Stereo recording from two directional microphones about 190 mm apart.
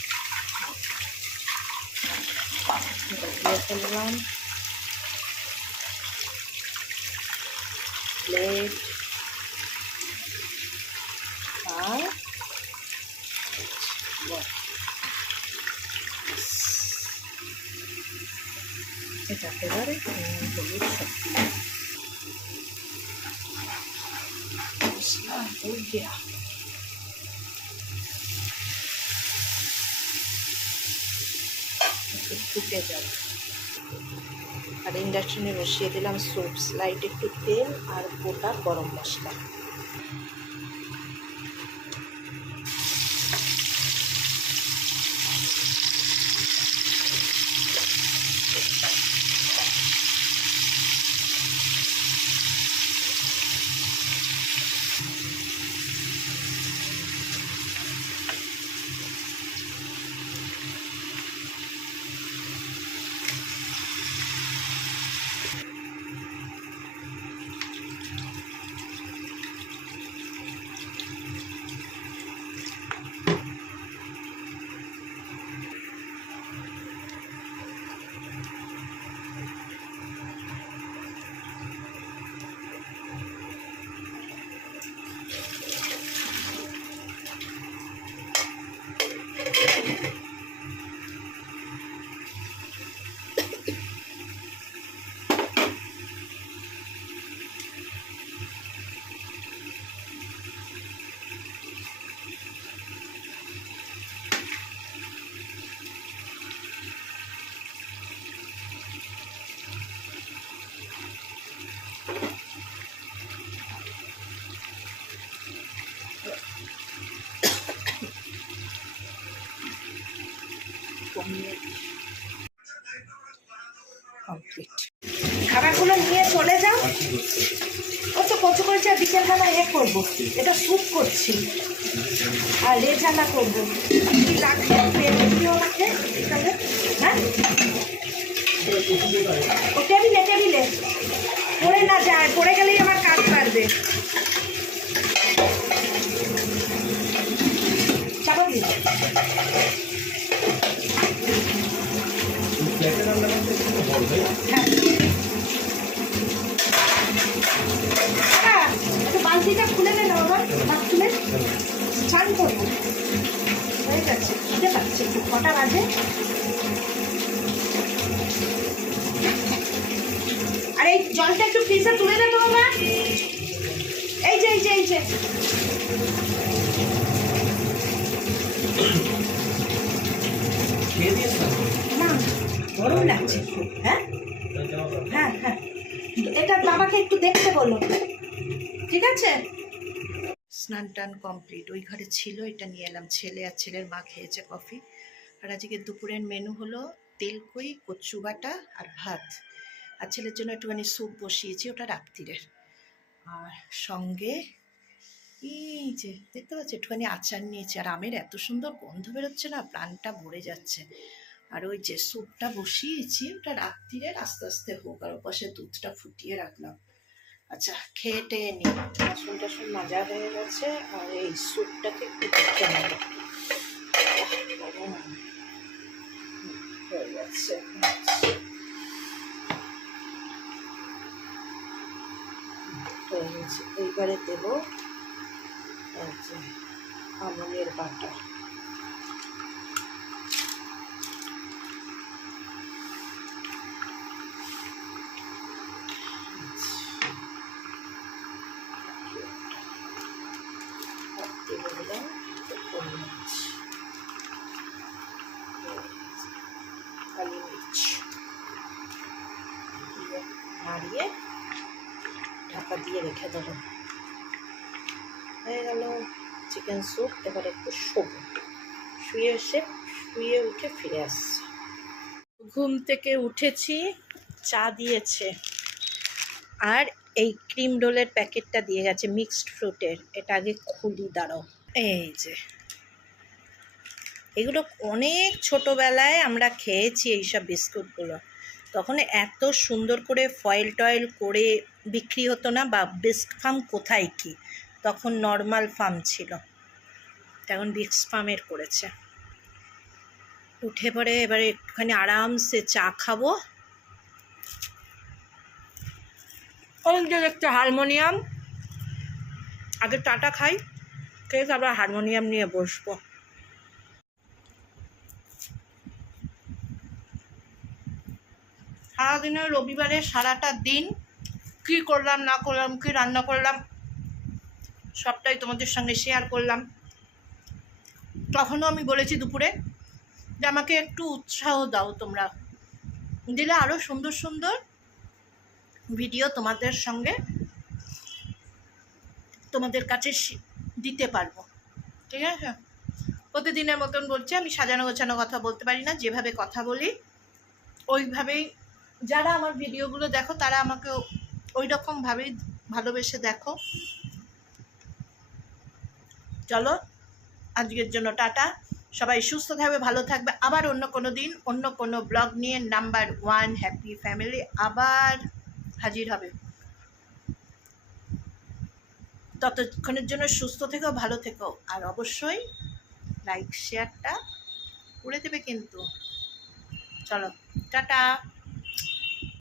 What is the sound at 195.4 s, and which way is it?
Speech, 5° left (ahead or behind).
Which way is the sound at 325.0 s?
Centre (ahead or behind).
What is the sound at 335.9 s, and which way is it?
Speech, centre (ahead or behind).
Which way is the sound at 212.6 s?
20° left (ahead or behind).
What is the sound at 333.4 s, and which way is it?
Speech, centre (ahead or behind).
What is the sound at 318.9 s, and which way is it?
A man's voice, 5° right (ahead or behind).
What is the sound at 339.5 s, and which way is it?
Speech, 5° left (ahead or behind).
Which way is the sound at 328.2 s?
Centre (ahead or behind).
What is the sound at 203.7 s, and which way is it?
Speech, 10° left (ahead or behind).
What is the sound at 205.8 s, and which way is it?
Speech, 15° left (ahead or behind).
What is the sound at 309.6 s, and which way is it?
A woman's voice, 5° left (ahead or behind).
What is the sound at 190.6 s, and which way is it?
Speech, 5° left (ahead or behind).